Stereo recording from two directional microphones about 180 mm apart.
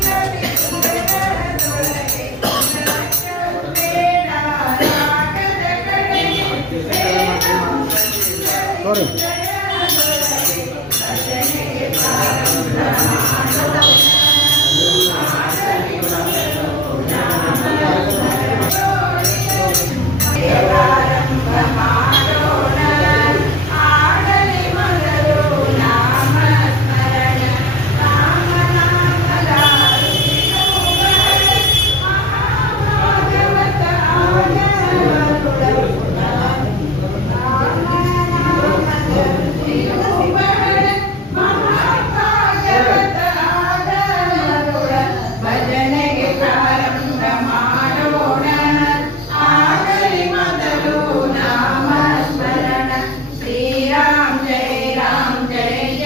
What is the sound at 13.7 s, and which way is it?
Buzzer, 50° left (ahead or behind).